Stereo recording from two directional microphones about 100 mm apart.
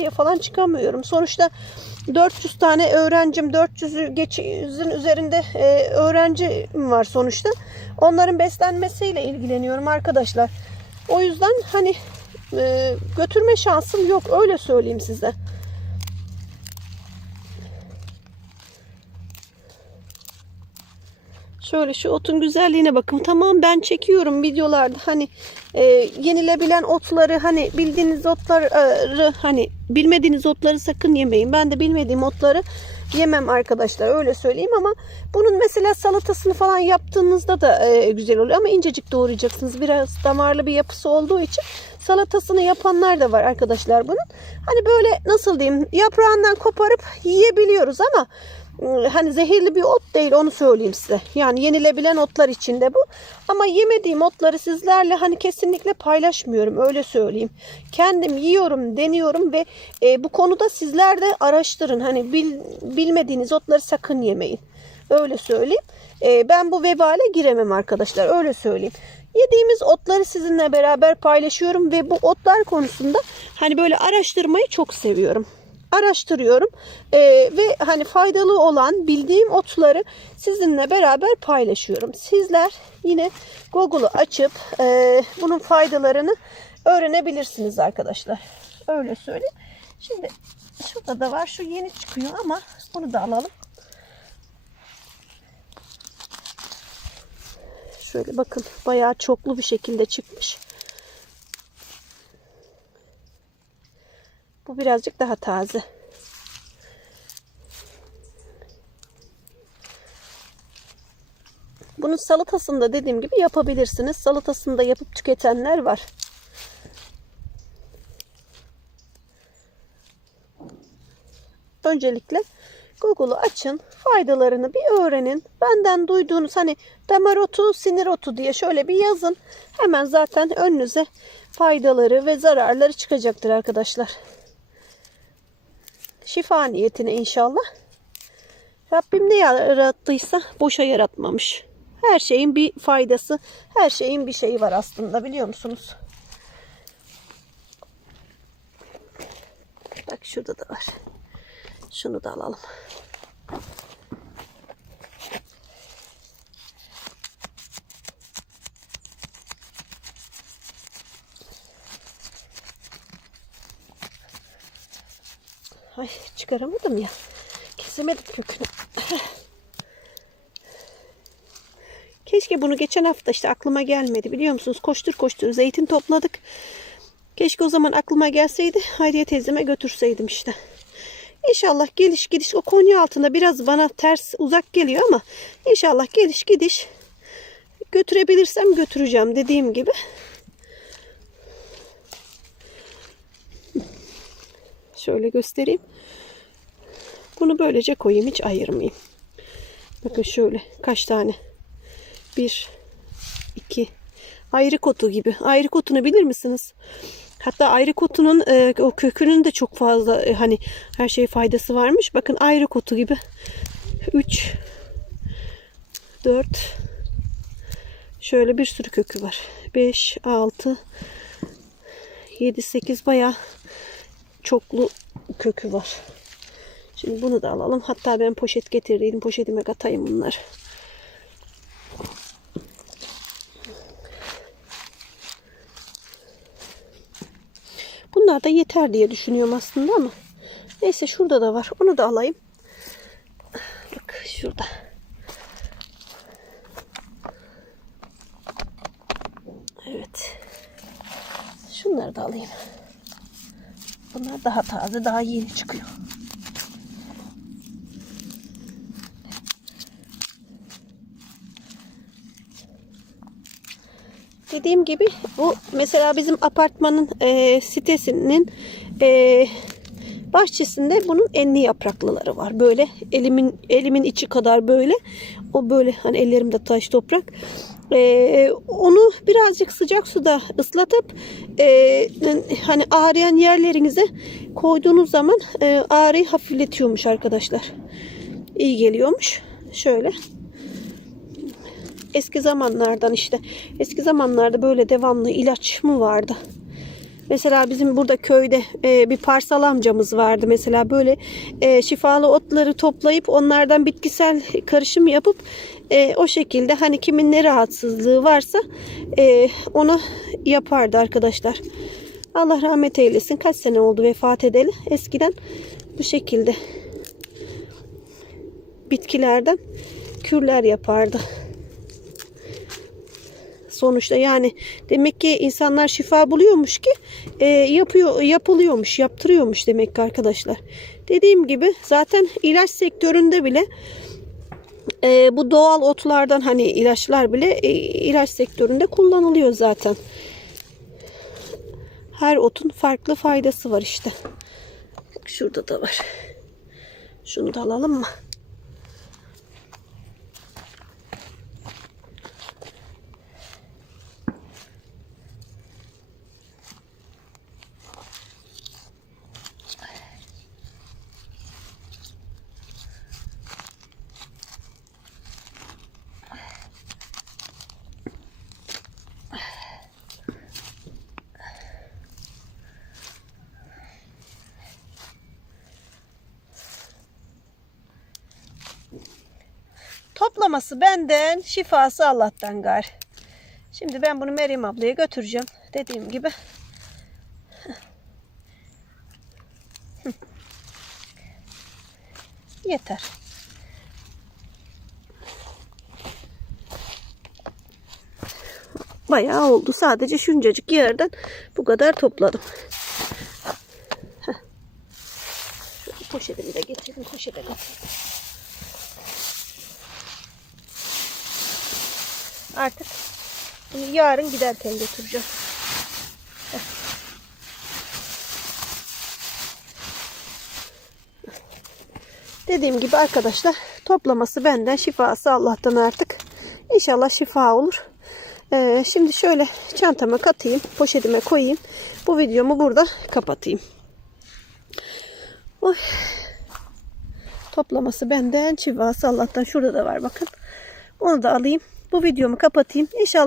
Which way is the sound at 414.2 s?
Centre (ahead or behind).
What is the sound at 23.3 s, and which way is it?
A woman's voice, 90° right.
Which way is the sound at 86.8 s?
45° right (ahead or behind).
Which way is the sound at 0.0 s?
50° right (ahead or behind).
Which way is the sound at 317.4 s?
65° left (ahead or behind).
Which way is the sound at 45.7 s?
30° right (ahead or behind).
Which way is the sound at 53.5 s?
50° right (ahead or behind).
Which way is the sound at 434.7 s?
65° left (ahead or behind).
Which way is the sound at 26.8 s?
20° right (ahead or behind).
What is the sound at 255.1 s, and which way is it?
Speech, 30° left (ahead or behind).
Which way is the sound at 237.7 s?
75° left (ahead or behind).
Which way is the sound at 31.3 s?
90° right.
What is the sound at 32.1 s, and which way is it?
Speech, 40° right (ahead or behind).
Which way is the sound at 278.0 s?
60° left (ahead or behind).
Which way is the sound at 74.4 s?
90° right.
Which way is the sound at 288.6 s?
75° left (ahead or behind).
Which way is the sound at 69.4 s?
45° right (ahead or behind).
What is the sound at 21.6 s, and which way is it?
Speech, 60° right (ahead or behind).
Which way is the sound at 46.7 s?
30° right (ahead or behind).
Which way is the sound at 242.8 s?
25° left (ahead or behind).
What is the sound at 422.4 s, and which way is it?
Speech, 30° left (ahead or behind).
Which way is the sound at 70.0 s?
40° right (ahead or behind).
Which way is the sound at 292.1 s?
60° left (ahead or behind).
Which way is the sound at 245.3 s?
45° left (ahead or behind).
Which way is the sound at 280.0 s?
70° left (ahead or behind).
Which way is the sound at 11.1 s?
50° right (ahead or behind).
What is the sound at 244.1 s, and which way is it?
Whispering, centre (ahead or behind).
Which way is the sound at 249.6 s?
25° left (ahead or behind).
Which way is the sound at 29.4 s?
70° right (ahead or behind).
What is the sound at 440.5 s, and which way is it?
Speech, 20° left (ahead or behind).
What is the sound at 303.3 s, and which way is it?
Speech, 70° left (ahead or behind).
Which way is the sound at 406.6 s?
90° left.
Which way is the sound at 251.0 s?
50° left (ahead or behind).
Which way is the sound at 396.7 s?
60° right (ahead or behind).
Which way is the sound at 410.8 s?
60° left (ahead or behind).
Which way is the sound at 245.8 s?
50° left (ahead or behind).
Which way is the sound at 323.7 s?
65° left (ahead or behind).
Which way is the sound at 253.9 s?
15° left (ahead or behind).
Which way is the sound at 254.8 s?
20° left (ahead or behind).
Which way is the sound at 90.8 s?
30° right (ahead or behind).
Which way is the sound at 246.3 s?
30° left (ahead or behind).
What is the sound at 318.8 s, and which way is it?
Speech, 70° left (ahead or behind).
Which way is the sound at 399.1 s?
25° left (ahead or behind).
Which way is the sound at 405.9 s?
Centre (ahead or behind).